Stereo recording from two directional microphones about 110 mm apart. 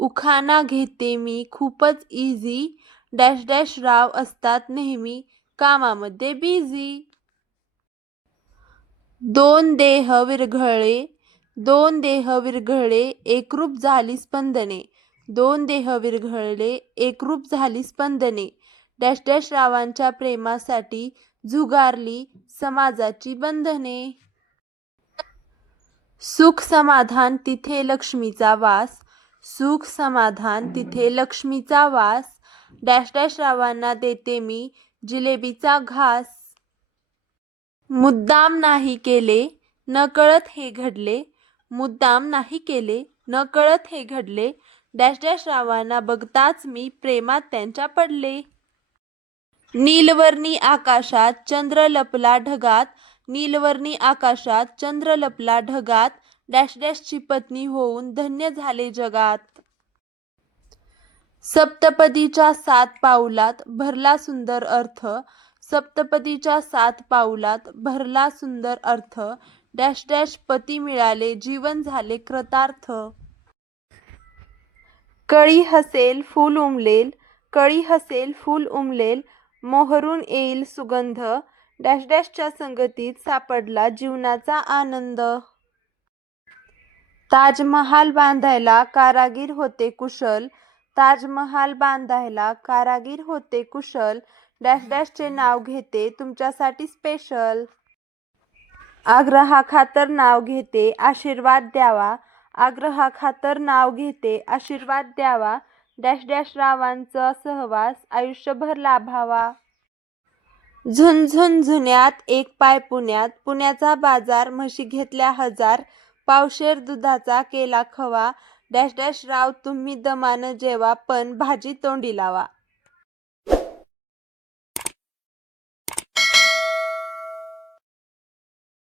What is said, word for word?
उखाणा घेते मी खूपच easy, dash dash राव असतात नेहमी कामामध्ये बिझी. दोन देह विरघळले, दोन देह विरघळले एकरूप झाली स्पंदने, दोन देह विरघळले एकरूप झाली स्पंदने, डॅश डॅश रावांच्या प्रेमासाठी झुगारली समाजाची बंधने. सुख समाधान तिथे लक्ष्मीचा वास, सुख समाधान तिथे लक्ष्मीचा वास, डॅश डॅश रावांना देते मी जिलेबीचा घास. मुद्दाम नाही केले न कळत हे घडले, मुद्दाम नाही केले न कळत हे घडले, डॅश डॅश रावांना बघताच मी प्रेमात त्यांच्या पडले. नीलवर्णी आकाशात चंद्र लपला ढगात, नीलवर्णी आकाशात चंद्र लपला ढगात, डॅश डॅशची पत्नी होऊन धन्य झाले जगात. सप्तपदीच्या सात पाऊलात भरला सुंदर अर्थ, सप्तपदीच्या सात पाऊलात भरला सुंदर अर्थ, डॅश डॅश पती मिळाले जीवन झाले कृतार्थ. कळी हसेल फूल उमलेल, कळी हसेल फूल उमलेल, मोहरून येईल सुगंध, डॅश डॅशच्या संगतीत सापडला जीवनाचा आनंद. ताजमहाल बांधायला कारागीर होते कुशल, ताजमहाल बांधायला कारागीर होते कुशल, डॅश डॅशचे नाव घेते तुमच्यासाठी स्पेशल. आग्रहाखातर नाव घेते आशीर्वाद द्यावा, आग्रहाखातर नाव घेते आशीर्वाद द्यावा, डॅश डॅश रावांचा सहवास आयुष्यभर लाभावा. झुंझुन झुन्यात एक पाय पुण्यात, पुण्याचा बाजार म्हशी घेतल्या हजार, पावशेर दुधाचा केला खवा, डॅश डॅश राव तुम्ही दमानं जेवा पण भाजी तोंडी लावा.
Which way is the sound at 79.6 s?
15° right (ahead or behind).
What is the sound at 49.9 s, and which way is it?
A woman's voice, 65° right (ahead or behind).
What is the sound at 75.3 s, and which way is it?
A woman's voice, 30° right (ahead or behind).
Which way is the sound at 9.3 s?
50° right (ahead or behind).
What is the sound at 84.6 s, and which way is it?
A woman's voice, 45° right (ahead or behind).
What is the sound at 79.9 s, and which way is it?
A woman's voice, 25° right (ahead or behind).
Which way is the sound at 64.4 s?
40° right (ahead or behind).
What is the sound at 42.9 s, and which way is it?
A woman's voice, 55° right (ahead or behind).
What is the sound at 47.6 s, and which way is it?
A woman's voice, 60° right (ahead or behind).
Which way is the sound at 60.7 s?
40° right (ahead or behind).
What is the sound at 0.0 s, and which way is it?
Speech, 45° right (ahead or behind).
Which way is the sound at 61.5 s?
45° right (ahead or behind).